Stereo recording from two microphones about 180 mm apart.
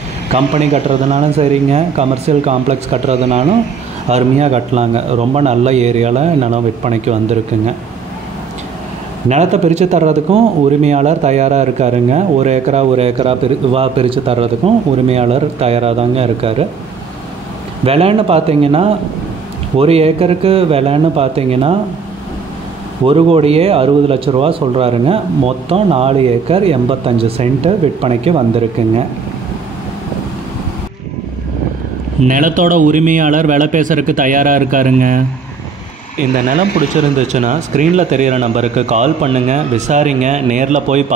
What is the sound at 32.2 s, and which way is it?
Speech, 50° right (ahead or behind).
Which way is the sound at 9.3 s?
40° right (ahead or behind).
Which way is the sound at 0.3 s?
40° right (ahead or behind).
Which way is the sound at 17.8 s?
35° right (ahead or behind).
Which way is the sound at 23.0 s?
30° right (ahead or behind).